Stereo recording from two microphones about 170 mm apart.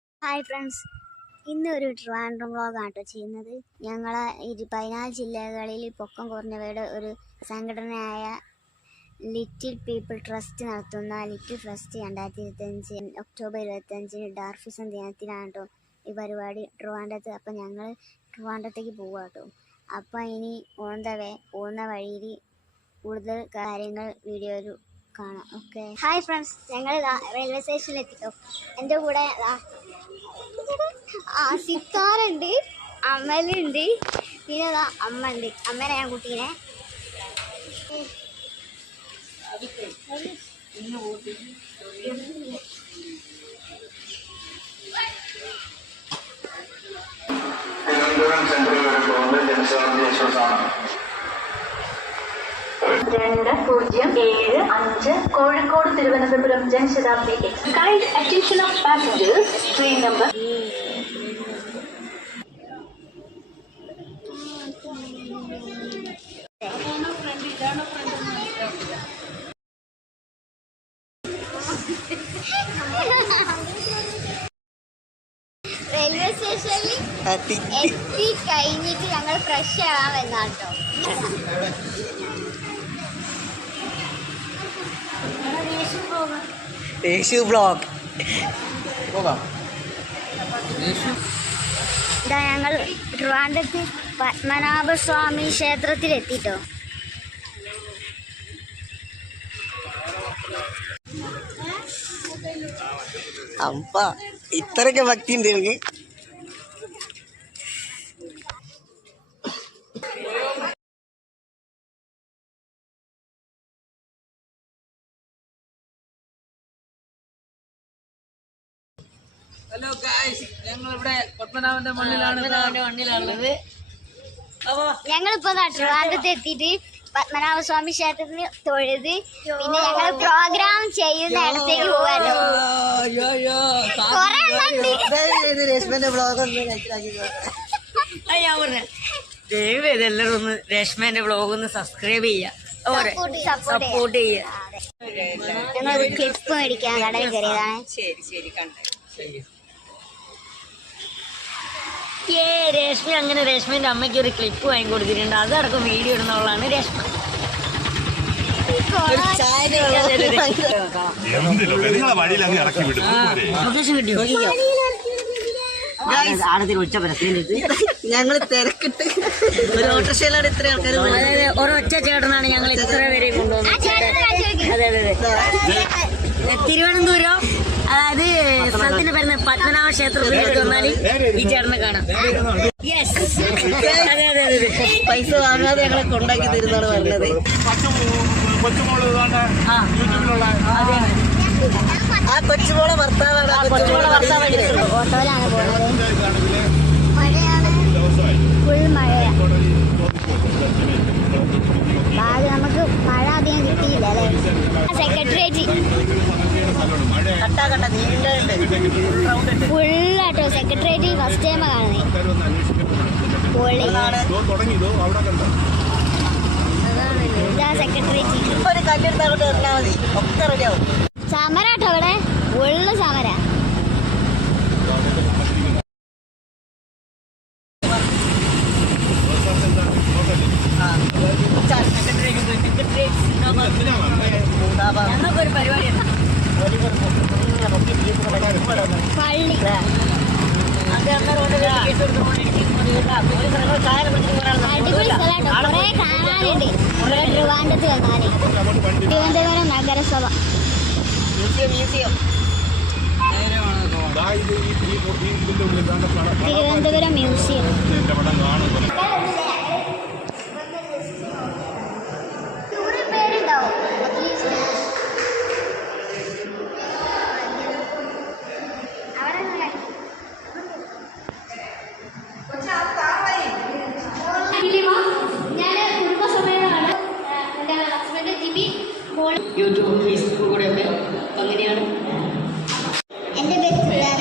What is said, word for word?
Hi friends, ഇന്നൊരു ട്രിവാൻഡ്രം വ്ളോഗാണ് ചെയ്യുന്നത്. ഞങ്ങളെ ഇരു പതിനാല് ജില്ലകളിൽ പൊക്കം കുറഞ്ഞവയുടെ ഒരു സംഘടനയായ ലിറ്റിൽ പീപ്പിൾ ട്രസ്റ്റ് നടത്തുന്ന ലിറ്റിൽ ട്രസ്റ്റ് രണ്ടായിരത്തി ഇരുപത്തഞ്ച് ഒക്ടോബർ ഇരുപത്തഞ്ചിന് ഡാർഫിസം ദിനത്തിലാണ് കേട്ടോ ഈ പരിപാടി ട്രിവാൻഡ്രത്ത്. അപ്പം ഞങ്ങൾ ട്രിവാൻഡ്രത്തേക്ക് പോവുക കേട്ടോ. അപ്പം ഇനി ഓൺ ദ വേ പോകുന്ന വഴിയിൽ കൂടുതൽ കാര്യങ്ങൾ വീഡിയോയിൽ കാണാം. ഓക്കെ, ഹായ് ഫ്രണ്ട്സ്, ഞങ്ങൾ റെയിൽവേ സ്റ്റേഷനിൽ എത്തിട്ടോ. എൻ്റെ കൂടെ സിത്താറുണ്ട്, അമലുണ്ട്, പിന്നെ അതാ അമ്മ ഉണ്ട്. അമ്മേനെ ഞാൻ കുട്ടീനെ രണ്ട് പൂജ്യം ഏഴ് അഞ്ച് Kozhikode Thiruvananthapuram Janshatabdi express. Kind attention of passengers, train number railway സ്റ്റേഷനിൽ എത്തി കഴിഞ്ഞിട്ട് ഞങ്ങൾ ഫ്രഷ് ആവാൻ വന്നാട്ടോ. ഇതാ ഞങ്ങൾ ട്രിവാൻഡ്രത്ത് പത്മനാഭസ്വാമി ക്ഷേത്രത്തിൽ എത്തിട്ടോ. അപ്പ ഇത്രയൊക്കെ ഭക്തി ഉണ്ട് എനിക്ക്. ഹലോ ഗായ്സ്, ഞങ്ങളിവിടെ പത്മനാഭന്റെ മണ്ണിലാണുള്ളത്. ഞങ്ങളിപ്പോ ട്രിവാൻഡ്രത്ത് എത്തിയിട്ട് പത്മനാഭസ്വാമി ക്ഷേത്രത്തിന് തൊഴുത് പിന്നെ ഞങ്ങൾ പ്രോഗ്രാം ചെയ്യുന്ന ഇടത്തേക്ക് പോകാനോ. എല്ലാവരും ഒന്ന് രേഷ്മേന്റെ വ്ളോഗ് ഒന്ന് സബ്സ്ക്രൈബ് ചെയ്യാ, സപ്പോർട്ട് ചെയ്യാ. ഞങ്ങൾ ഒരു ക്ലിപ്പ് മേടിക്കാൻ കടയിൽ കയറിയതാണ്. ശരി ശരി കണ്ടു. ഏ രേഷ്മ അങ്ങനെ രേഷ്മേന്റെ അമ്മയ്ക്ക് ഒരു ക്ലിപ്പ് വാങ്ങി കൊടുത്തിട്ടുണ്ട്. അതടക്കം വീഡിയോ ഇടുന്നവളാണ് രേഷ്മ. ഞങ്ങള് തിരക്കിട്ട് ഒരു ഓട്ടോറിക്ഷയിലാണ് ഇത്ര ആൾക്കാർ. ഒരൊറ്റ ചേട്ടനാണ് ഞങ്ങൾ ഇത്ര പേരെ കൊണ്ടുപോകുന്നത്. അതെ അതെ അതെ, തിരുവനന്തപുരം അതായത് സ്ഥലത്തിന്റെ പേരുന്ന പത്മനാഭ ക്ഷേത്രത്തിലേക്ക് വന്നാല് ഈ ചേട്ടനെ കാണാം. അതെ അതെ അതെ, പൈസ വാങ്ങാതെ ഞങ്ങളെ കൊണ്ടാക്കി തരുന്നതാണ് പറഞ്ഞത്. ആ കൊച്ചുമോളെ ഭർത്താവാണ്. ആ കൊച്ചുമോളെ ഭർത്താവ് ഓട്ടോയിലാണ് പോകുന്നത്. ഫുൾ മഴയാ. ബാഗ് നമുക്ക് മഴ അധികം കിട്ടിയില്ല അല്ലേ. സെക്രട്ടേറിയറ്റ് ഫുള്ളാട്ടോ. സെക്രട്ടേറിയറ്റ് ഫസ്റ്റ് ടൈം കാണുന്നേ. സമരാട്ടോ അവിടെ ഉള്ള സമര. ഞങ്ങൾക്കൊരു പരിപാടിയാണ്. പള്ളി അടിപൊളി സ്ഥലമാട്ടോ. കുറെ കാണാനുണ്ട് ട്രിവാൻഡ്രത്ത് വന്നാല്. തിരുവനന്തപുരം നഗരസഭ തിരുവനന്തപുരം മ്യൂസിയം. യൂട്യൂബ് ഫേസ്ബുക്ക് കൂടെ ഒക്കെ അങ്ങനെയാണ്.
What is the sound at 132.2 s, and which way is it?
Speech, 20° left (ahead or behind).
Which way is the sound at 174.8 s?
15° right (ahead or behind).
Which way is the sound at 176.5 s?
20° right (ahead or behind).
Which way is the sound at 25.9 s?
15° right (ahead or behind).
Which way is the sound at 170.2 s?
5° left (ahead or behind).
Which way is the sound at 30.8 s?
20° right (ahead or behind).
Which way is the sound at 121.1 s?
Centre (ahead or behind).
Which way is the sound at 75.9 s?
10° right (ahead or behind).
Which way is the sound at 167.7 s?
5° left (ahead or behind).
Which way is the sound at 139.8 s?
Centre (ahead or behind).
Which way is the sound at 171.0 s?
25° right (ahead or behind).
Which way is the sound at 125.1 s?
5° left (ahead or behind).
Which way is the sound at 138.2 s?
60° right (ahead or behind).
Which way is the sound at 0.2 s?
5° right (ahead or behind).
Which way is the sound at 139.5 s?
10° right (ahead or behind).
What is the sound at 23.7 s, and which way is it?
Speech, centre (ahead or behind).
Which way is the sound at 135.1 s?
15° right (ahead or behind).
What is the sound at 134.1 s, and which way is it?
A woman's voice, centre (ahead or behind).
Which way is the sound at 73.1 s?
50° right (ahead or behind).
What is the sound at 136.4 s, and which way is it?
Speech, 10° left (ahead or behind).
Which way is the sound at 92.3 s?
Centre (ahead or behind).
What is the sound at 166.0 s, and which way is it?
Speech, 5° left (ahead or behind).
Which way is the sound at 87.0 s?
Centre (ahead or behind).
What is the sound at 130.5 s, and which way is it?
A woman's voice, centre (ahead or behind).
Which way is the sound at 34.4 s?
10° left (ahead or behind).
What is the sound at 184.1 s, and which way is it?
A man's voice, 20° right (ahead or behind).